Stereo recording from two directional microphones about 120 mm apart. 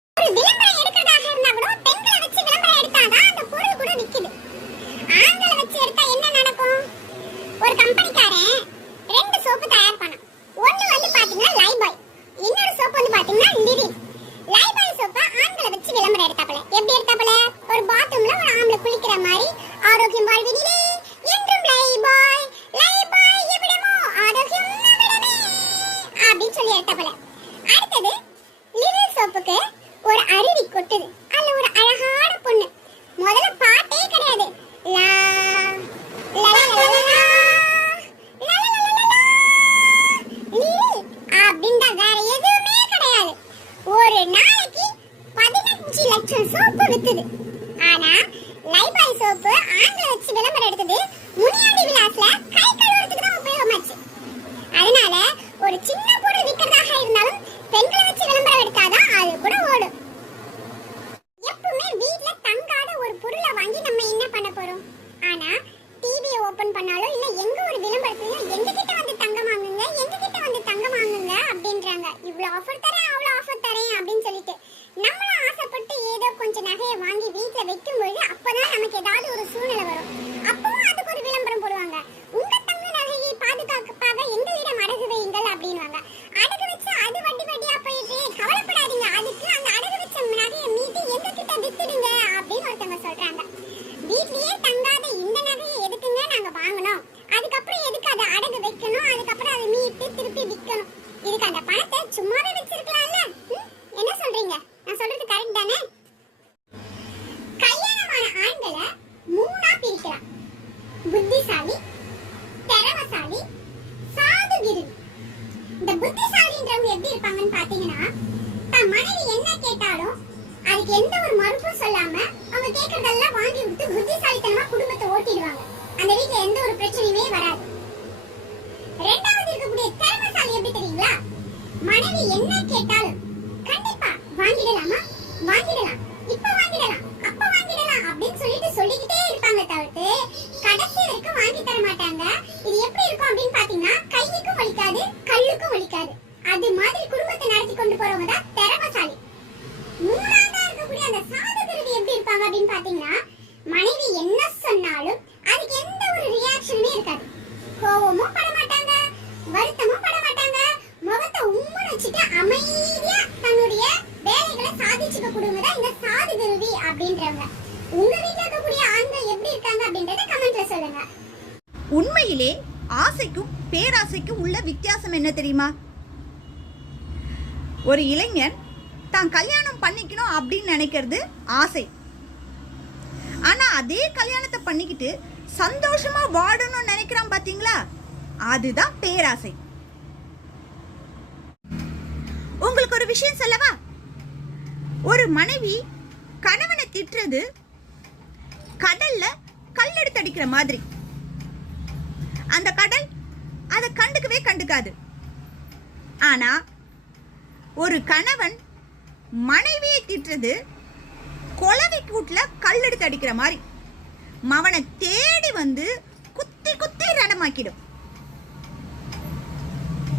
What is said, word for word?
ஒரு விளம்பரம் எடுக்கிறதாக இருந்தா கூட பெண்களை வச்சு விளம்பரம் எடுத்தாதான் அந்த பொருள் கூட விக்குது. ஆண்களை வச்சு எடுத்தா என்ன நடக்கும்? ஒரு கம்பெனிக்காரன் ரெண்டு சோப்பு தயார் பண்ணான். ஒன்னு வந்து பாத்தீங்கன்னா லைபாய், இன்னொரு சோப்பு வந்து பாத்தீங்கன்னா லிவின். லைபாய் சோப்பை ஆண்களை வச்சு விளம்பரம் எடுத்தாப்பல. எப்படி எடுத்தாப்பல? ஒரு பாத்ரூம்ல ஒரு ஆம்பளை குளிக்கிற மாதிரி, ஆரோக்கியம் வாழ்வினிலே என்றும் லைபாய், லைபாய் எவிடமோ ஆரோக்கியம் நம்மிடமே அப்படின்னு சொல்லி எடுத்தாப்பல. அடுத்தது லிவின் சோப்புக்கு ஒரு அருவி கொட்டுது, அதுல ஒரு அழகான பொண்ணு. முதல்ல பாட்டே கிடையாது, லா லலலலலா லலலலலா லிவில் அப்படின்னா வேற எதுவுமே கிடையாது. ஒரு நாளைக்கு பதினஞ்சு லட்சம் சோப்பு வித்துது. ஆனா லைபாய் சோப்பு ஆண்களை வச்சு விளம்பரம் எடுத்தது முனியாண்டி விலாஸ்ல கை கழுவுறதுக்கு தான் உபயோகமாச்சு. அதனால ஒரு சின்ன பொருள் விற்கிறதாக இருந்தாலும் பெண்களை வச்சு விளம்பரம் எடுத்தாதான் அது கூட ஓடும். எப்பவுமே வீட்ல தங்காத ஒரு பொருளை வாங்கி நம்ம என்ன பண்ண போறோம்? ஆனா டிவியை ஓபன் பண்ணாலும் இல்ல எங்க ஒரு விளம்பரத்துல எங்க கிட்ட வந்து தங்கம் வாங்குங்க, எங்க கிட்ட வந்து தங்கம் வாங்குங்க அப்படின்றாங்க. இவ்வளவு ஆஃபர் தரேன், அவ்வளவு ஆஃபர் தரேன் அப்படின்னு சொல்லிட்டு நம்மளும் ஆசைப்பட்டு ஏதோ கொஞ்சம் நகையை வாங்கி வீட்டுல வைக்கும்போது அப்பதான் நமக்கு ஏதாவது ஒரு சூழ்நிலை வரும். அப்பவும் அதுக்கு ஒரு விளம்பரம் போடுவாங்க. உங்க தங்க நகையை பாதுகாப்பாக எங்களிடம் அடகு வையுங்கள் அப்படின்வாங்க. அடகு வச்சு அது வட்டி வட்டியா போயிட்டு கவலைப்படாதீங்க, அதுக்கு அந்த அடகு வச்ச நகையை மீட்டு எங்க கிட்ட வித்துடுங்க அப்படின்னு ஒருத்தவங்க சொல்றாங்க. வீட்லயே தங்காத இந்த நகையை எதுக்குங்க நாங்க வாங்கணும்? அதுக்கப்புறம் எதுக்கு அதை அடகு வைக்கணும்? அதுக்கப்புறம் அதை மீட்டு திருப்பி விற்கணும்? இதுக்கு அந்த பணத்தை சும்மாவே வச்சிருக்கலாம்ல. என்ன சொல்றீங்க? நான் சொல்றது கரெக்ட் தானே? கல்யாணமான ஆண்களை மூணா பிரிக்கலாம். புத்திசாலி, திறமைசாலி, சாதுகிரி. இந்த புத்திசாலின்றவங்க எப்படி இருப்பாங்கன்னு பாத்தீங்கன்னா, தன் மனைவி என்ன கேட்டாலும் அதுக்கு எந்த ஒரு மறுப்பும் சொல்லாம அவங்க கேட்கறதெல்லாம் வாங்கி விட்டு புத்திசாலித்தனமா குடும்பத்தை ஓட்டிடுவாங்க. அந்த வீட்டுல எந்த ஒரு பிரச்சனையுமே வராது. ரெண்டாவது இருக்கக்கூடிய திறமைசாலி எப்படி தெரியுங்களா? மனைவி என்ன கேட்டாலும் கண்டிப்பா வாங்கிடலாமா, வாங்கிடலாம், இப்ப வாங்கிடலாம், அப்ப வாங்கிடலாம் அப்படின்னு சொல்லிட்டு சொல்லிக்கிட்டே இருப்பாங்க தவிர்த்து கடைசி வரைக்கும் வாங்கி தர மாட்டாங்க. இது எப்படி இருக்கும் அப்படின்னு பாத்தீங்கன்னா, கைக்கும் வலிக்காது, கல்லுக்கும் வலிக்காது. அது மாதிரி குடும்பத்தை நடத்தி கொண்டு போறவங்க தான் திறமைசாலி. மூணாவதா இருக்கக்கூடிய அந்த சாதுகிருதி எப்படி இருப்பாங்க அப்படின்னு பாத்தீங்கன்னா, மனைவி என்ன சொன்னாலும் அதுக்கு எந்த ஒரு ரியாக்ஷனுமே இருக்காது. கோவமும் பட மாட்டாங்க, வருத்தமும் பட மாட்டாங்க. முகத்தை உம்முன்னு வச்சுட்டு அமைதியா தன்னுடைய வேலைகளை சாதிச்சுக்க கூடியவங்க தான் இந்த சாதுகிருதி அப்படின்றவங்க. உங்க வீட்டுல இருக்கக்கூடிய ஆண்கள் எப்படி இருக்காங்க அப்படின்றத கமெண்ட்ல சொல்லுங்க. உண்மையிலே ஆசைக்கும் பேராசைக்கும் உள்ள வித்தியாசம் என்ன தெரியுமா? ஒரு இளைஞன் தான் கல்யாணம் பண்ணிக்கணும் அப்படின்னு நினைக்கிறது ஆசை. ஆனா அதே கல்யாணத்தை பண்ணிக்கிட்டு சந்தோஷமா வாழணும்னு நினைக்கிறான் பாத்தீங்களா, அதுதான் பேராசை. உங்களுக்கு ஒரு விஷயம் சொல்லவா? ஒரு மனைவி கணவனை திட்டுறது கடல்ல கல் எடுத்து அடிக்கிற மாதிரி. அந்த கடல் அதை கண்டுக்கவே கண்டுக்காது. ஆனா ஒரு கணவன் மனைவியை திட்டுறது கொலவை கூட்டுல கல் எடுத்து அடிக்கிற மாதிரி. மவனை தேடி வந்து குத்தி குத்தி ரணமாக்கிடும்.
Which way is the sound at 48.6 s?
15° left (ahead or behind).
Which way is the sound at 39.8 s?
15° left (ahead or behind).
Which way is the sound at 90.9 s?
15° left (ahead or behind).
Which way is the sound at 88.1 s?
15° left (ahead or behind).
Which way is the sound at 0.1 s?
15° left (ahead or behind).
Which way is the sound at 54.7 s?
10° left (ahead or behind).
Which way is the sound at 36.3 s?
15° left (ahead or behind).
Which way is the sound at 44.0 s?
15° left (ahead or behind).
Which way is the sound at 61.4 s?
15° left (ahead or behind).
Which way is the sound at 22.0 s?
15° left (ahead or behind).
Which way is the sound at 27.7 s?
15° left (ahead or behind).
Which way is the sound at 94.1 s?
15° left (ahead or behind).